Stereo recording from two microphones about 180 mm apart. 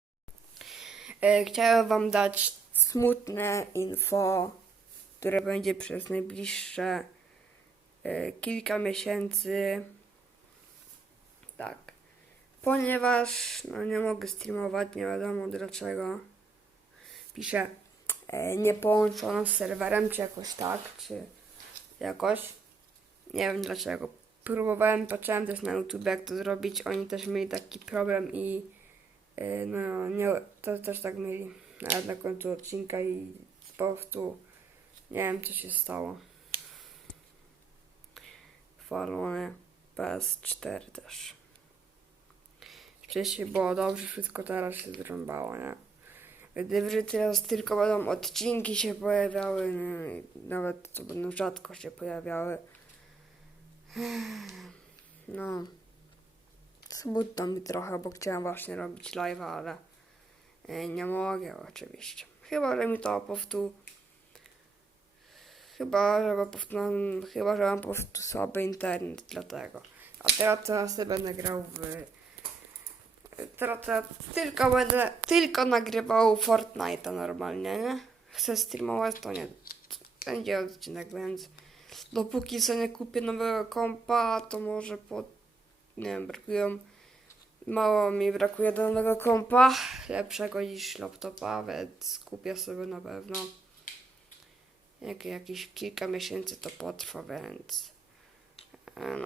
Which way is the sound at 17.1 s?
5° right (ahead or behind).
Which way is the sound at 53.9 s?
Centre (ahead or behind).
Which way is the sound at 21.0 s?
Centre (ahead or behind).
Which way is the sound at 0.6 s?
Centre (ahead or behind).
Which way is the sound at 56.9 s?
20° left (ahead or behind).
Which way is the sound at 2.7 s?
15° left (ahead or behind).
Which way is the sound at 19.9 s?
10° right (ahead or behind).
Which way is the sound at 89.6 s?
Centre (ahead or behind).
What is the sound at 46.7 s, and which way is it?
Speech, centre (ahead or behind).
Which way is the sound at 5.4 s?
Centre (ahead or behind).